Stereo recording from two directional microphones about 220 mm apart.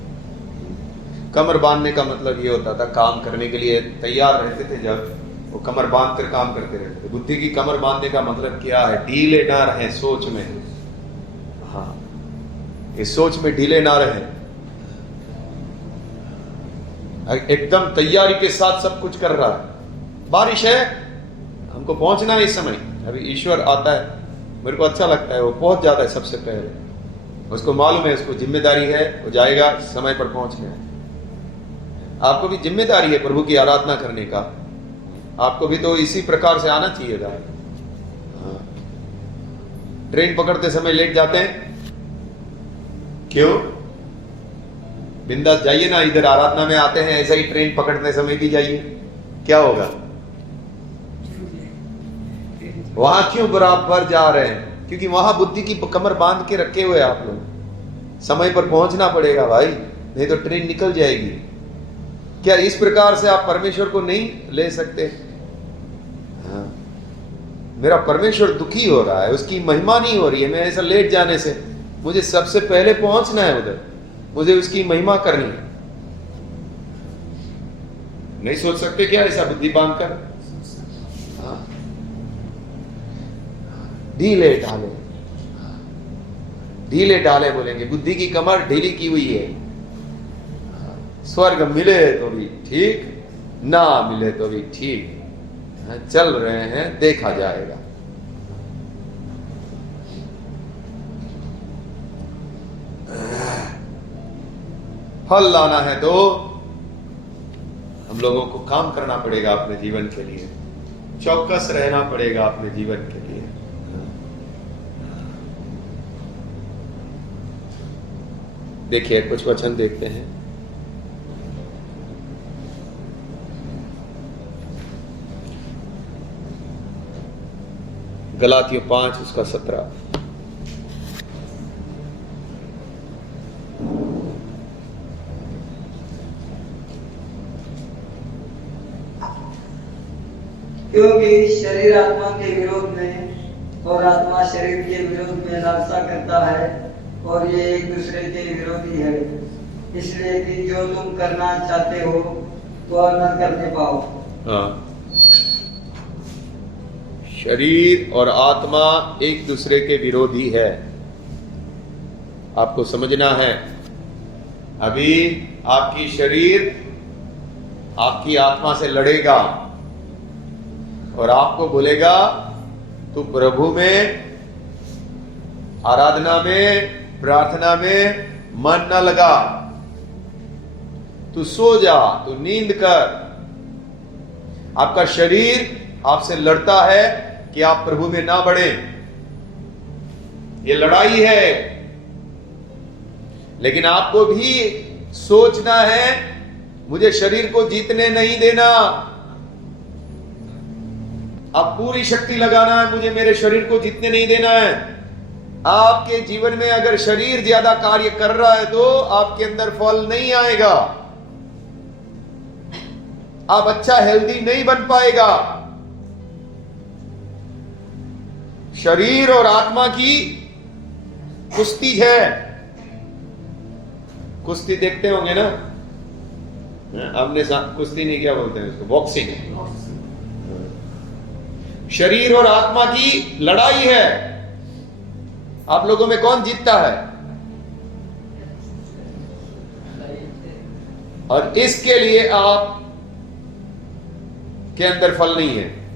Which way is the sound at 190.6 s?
30° left (ahead or behind).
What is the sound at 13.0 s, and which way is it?
A man's voice, 20° left (ahead or behind).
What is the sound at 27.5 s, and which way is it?
A man's voice, 20° left (ahead or behind).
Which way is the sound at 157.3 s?
25° left (ahead or behind).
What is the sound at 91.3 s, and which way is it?
A man's voice, 15° left (ahead or behind).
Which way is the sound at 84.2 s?
20° left (ahead or behind).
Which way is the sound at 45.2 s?
25° left (ahead or behind).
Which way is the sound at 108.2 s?
25° left (ahead or behind).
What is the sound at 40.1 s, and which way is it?
A man's voice, 20° left (ahead or behind).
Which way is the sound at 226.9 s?
30° left (ahead or behind).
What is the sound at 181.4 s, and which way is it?
A man's voice, 20° left (ahead or behind).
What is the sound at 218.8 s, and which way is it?
A man's voice, 20° left (ahead or behind).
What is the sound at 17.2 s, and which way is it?
A man's voice, 20° left (ahead or behind).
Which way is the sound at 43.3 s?
25° left (ahead or behind).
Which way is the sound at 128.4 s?
30° left (ahead or behind).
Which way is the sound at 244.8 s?
20° left (ahead or behind).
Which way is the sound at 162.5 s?
20° left (ahead or behind).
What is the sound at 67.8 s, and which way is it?
Speech, 20° left (ahead or behind).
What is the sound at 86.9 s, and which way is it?
Speech, 20° left (ahead or behind).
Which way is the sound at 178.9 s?
20° left (ahead or behind).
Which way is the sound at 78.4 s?
35° left (ahead or behind).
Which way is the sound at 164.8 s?
35° left (ahead or behind).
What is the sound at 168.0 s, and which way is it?
Speech, 20° left (ahead or behind).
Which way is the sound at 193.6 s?
20° left (ahead or behind).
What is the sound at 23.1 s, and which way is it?
A man's voice, 25° left (ahead or behind).